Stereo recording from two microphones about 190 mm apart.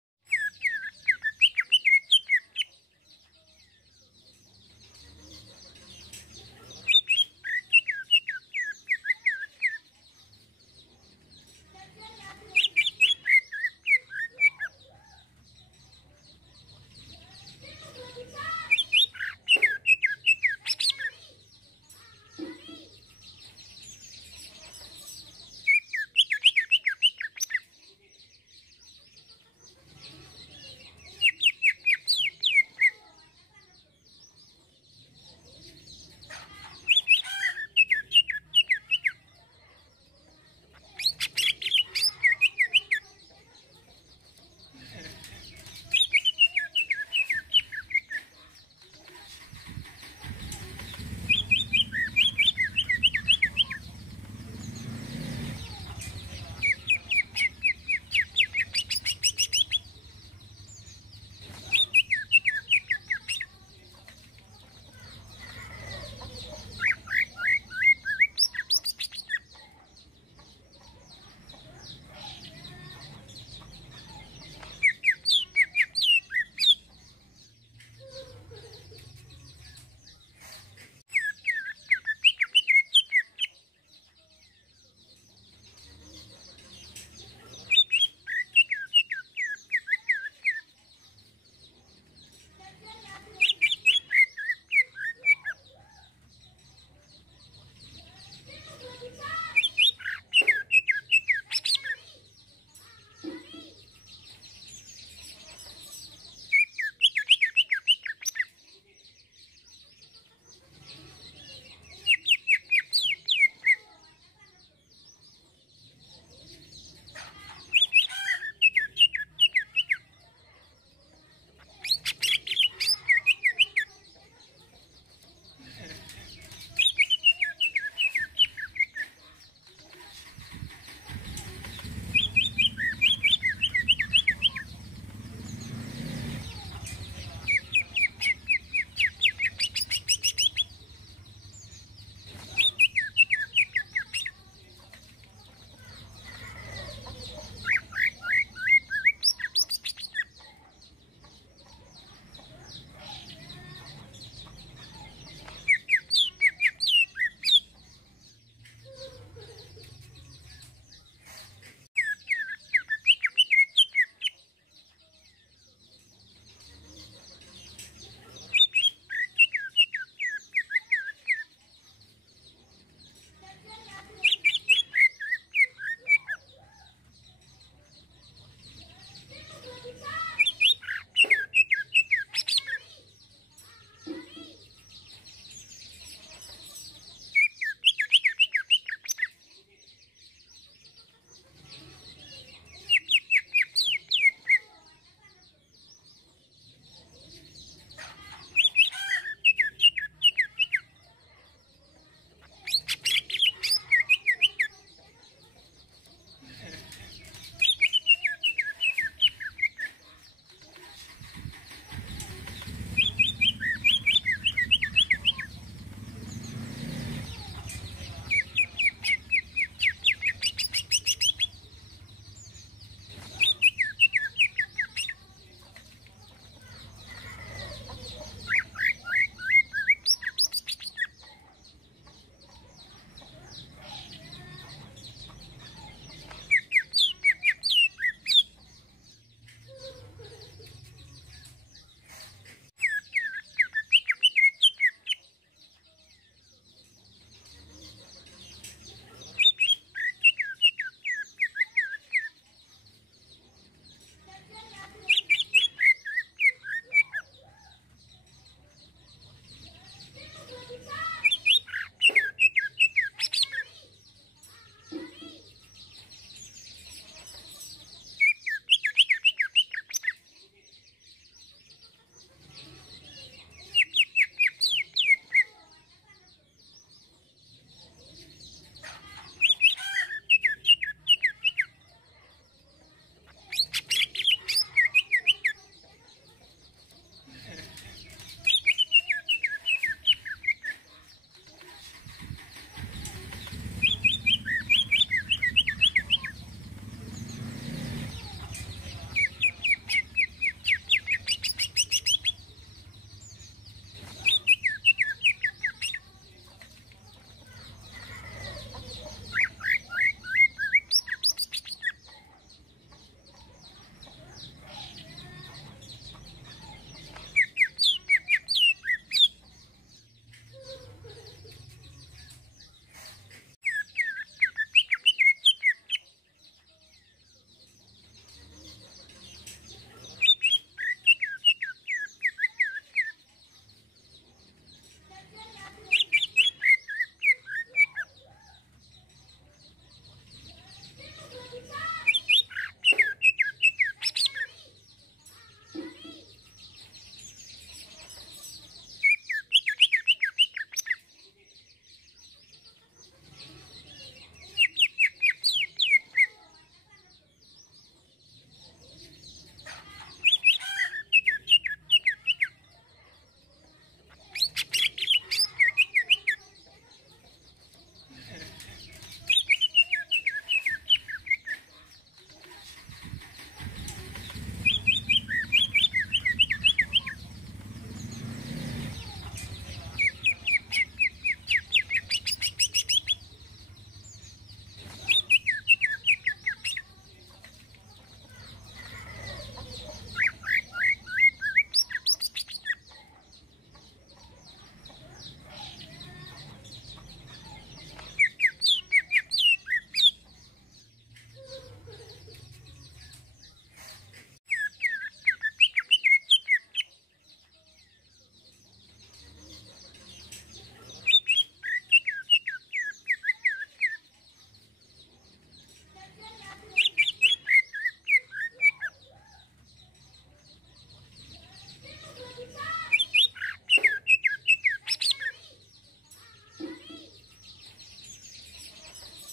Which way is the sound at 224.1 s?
10° left (ahead or behind).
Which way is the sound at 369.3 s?
10° left (ahead or behind).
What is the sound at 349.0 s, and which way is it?
Bird, centre (ahead or behind).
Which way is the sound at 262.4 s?
Centre (ahead or behind).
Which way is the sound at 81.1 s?
5° left (ahead or behind).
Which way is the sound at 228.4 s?
10° left (ahead or behind).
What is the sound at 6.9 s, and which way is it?
Bird, 5° left (ahead or behind).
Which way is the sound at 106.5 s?
Centre (ahead or behind).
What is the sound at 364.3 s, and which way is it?
Bird, centre (ahead or behind).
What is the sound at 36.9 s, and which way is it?
Chicken, 10° left (ahead or behind).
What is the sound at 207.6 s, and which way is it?
Bird, 10° left (ahead or behind).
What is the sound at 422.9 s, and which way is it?
Squawk, 5° right (ahead or behind).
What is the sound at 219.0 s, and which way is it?
Bird, 10° left (ahead or behind).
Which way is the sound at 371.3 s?
5° left (ahead or behind).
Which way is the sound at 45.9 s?
10° left (ahead or behind).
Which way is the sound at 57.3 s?
10° left (ahead or behind).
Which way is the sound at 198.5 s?
10° left (ahead or behind).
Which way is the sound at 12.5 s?
Centre (ahead or behind).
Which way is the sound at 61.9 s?
10° left (ahead or behind).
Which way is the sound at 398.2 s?
5° left (ahead or behind).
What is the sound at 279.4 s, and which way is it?
Bird, 10° left (ahead or behind).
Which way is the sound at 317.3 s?
5° left (ahead or behind).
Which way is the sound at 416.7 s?
Centre (ahead or behind).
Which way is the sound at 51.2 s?
5° left (ahead or behind).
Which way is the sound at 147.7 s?
10° left (ahead or behind).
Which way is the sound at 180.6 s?
Centre (ahead or behind).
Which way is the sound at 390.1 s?
10° left (ahead or behind).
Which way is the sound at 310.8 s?
5° left (ahead or behind).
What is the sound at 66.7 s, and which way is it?
Bird, 10° left (ahead or behind).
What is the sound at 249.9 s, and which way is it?
Bird, 10° left (ahead or behind).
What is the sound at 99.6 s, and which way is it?
Squawk, 5° right (ahead or behind).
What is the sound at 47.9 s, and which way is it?
Bird, 5° left (ahead or behind).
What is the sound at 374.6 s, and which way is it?
Bird, 5° left (ahead or behind).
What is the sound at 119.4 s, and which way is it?
Bird, 5° left (ahead or behind).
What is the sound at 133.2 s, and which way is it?
Chirp, 5° left (ahead or behind).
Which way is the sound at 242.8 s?
5° left (ahead or behind).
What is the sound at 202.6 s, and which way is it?
Bird, centre (ahead or behind).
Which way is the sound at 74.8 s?
5° left (ahead or behind).